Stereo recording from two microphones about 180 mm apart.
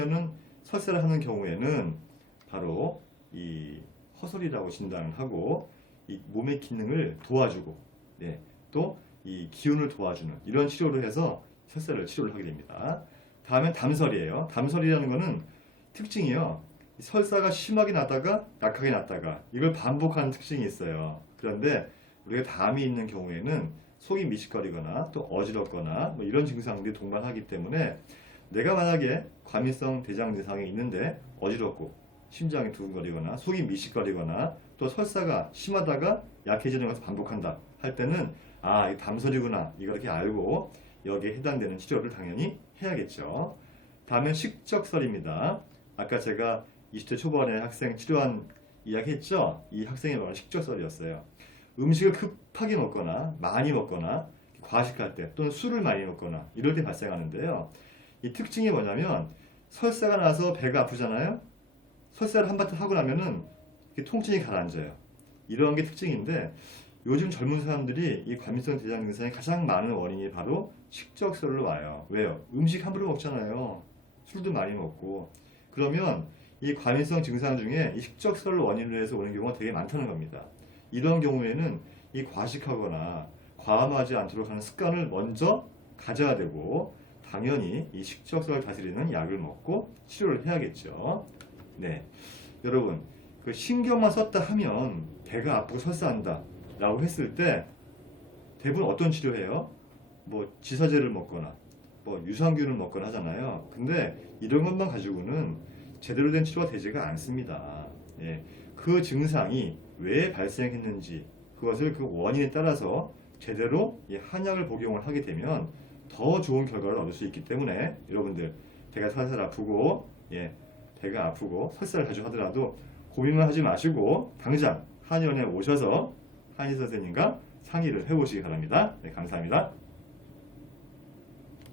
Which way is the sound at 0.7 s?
55° left (ahead or behind).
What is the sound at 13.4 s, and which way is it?
Speech, 60° left (ahead or behind).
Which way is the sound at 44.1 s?
60° left (ahead or behind).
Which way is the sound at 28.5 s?
60° left (ahead or behind).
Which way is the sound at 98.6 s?
60° left (ahead or behind).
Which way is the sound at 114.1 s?
60° left (ahead or behind).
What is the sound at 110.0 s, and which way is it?
Speech, 60° left (ahead or behind).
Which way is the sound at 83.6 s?
60° left (ahead or behind).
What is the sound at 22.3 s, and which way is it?
Speech, 60° left (ahead or behind).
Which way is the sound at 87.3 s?
60° left (ahead or behind).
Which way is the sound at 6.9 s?
60° left (ahead or behind).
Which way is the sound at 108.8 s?
60° left (ahead or behind).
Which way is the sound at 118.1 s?
60° left (ahead or behind).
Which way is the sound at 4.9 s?
60° left (ahead or behind).